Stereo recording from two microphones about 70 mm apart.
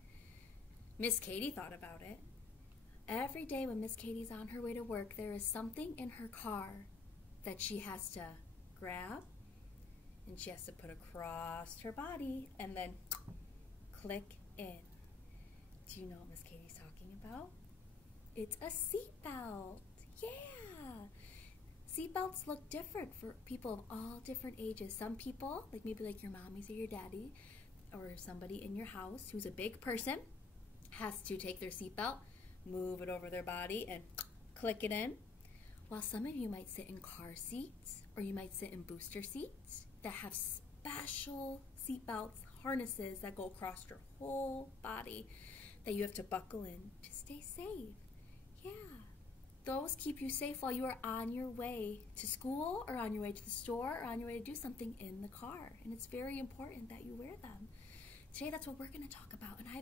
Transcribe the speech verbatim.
Miss Katie thought about it. Every day when Miss Katie's on her way to work, there is something in her car that she has to grab, and she has to put across her body and then click in. Do you know what Miss Katie's talking about? It's a seatbelt. Yeah. Seatbelts look different for people of all different ages. Some people, like maybe like your mommies or your daddy, or somebody in your house who's a big person, has to take their seatbelt, move it over their body, and click it in. While some of you might sit in car seats, or you might sit in booster seats that have special seatbelts, harnesses that go across your whole body that you have to buckle in to stay safe. Yeah. Those keep you safe while you are on your way to school, or on your way to the store, or on your way to do something in the car. And it's very important that you wear them. Today, that's what we're going to talk about. And I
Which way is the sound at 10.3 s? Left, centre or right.
Left.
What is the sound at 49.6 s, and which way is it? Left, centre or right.
A woman's voice, left.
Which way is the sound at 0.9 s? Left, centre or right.
Left.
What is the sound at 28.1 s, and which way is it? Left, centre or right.
A woman's voice, centre.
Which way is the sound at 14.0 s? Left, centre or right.
Left.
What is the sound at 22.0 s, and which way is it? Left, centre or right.
A woman's voice, left.